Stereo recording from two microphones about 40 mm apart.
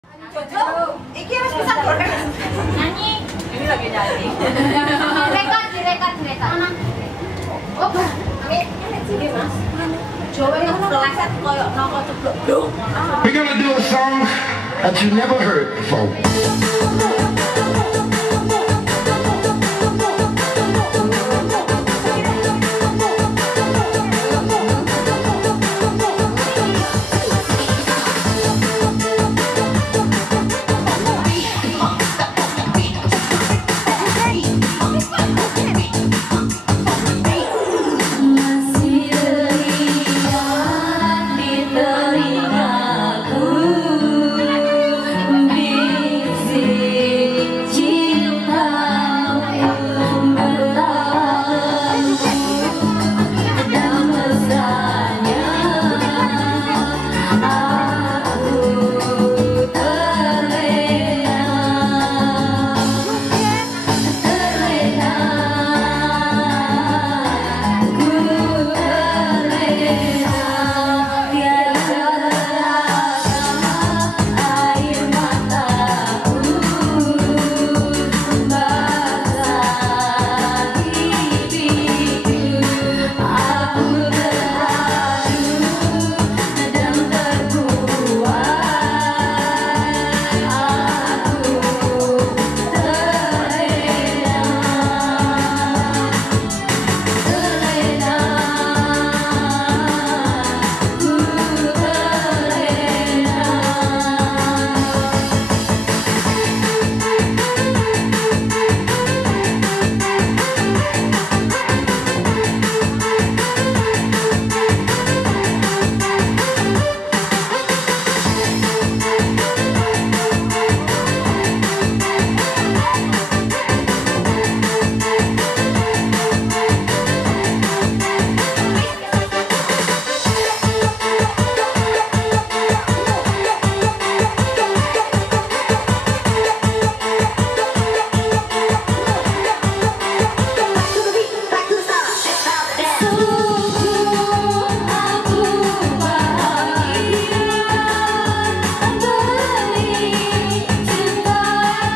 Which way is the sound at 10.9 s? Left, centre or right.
Centre.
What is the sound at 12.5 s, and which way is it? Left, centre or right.
Speech, centre.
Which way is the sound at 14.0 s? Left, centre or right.
Centre.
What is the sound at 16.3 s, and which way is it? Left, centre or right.
Music, left.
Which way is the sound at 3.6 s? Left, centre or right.
Centre.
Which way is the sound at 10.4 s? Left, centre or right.
Centre.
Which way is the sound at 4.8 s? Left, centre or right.
Centre.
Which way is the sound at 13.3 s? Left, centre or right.
Left.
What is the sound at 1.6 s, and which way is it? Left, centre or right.
Chatter, centre.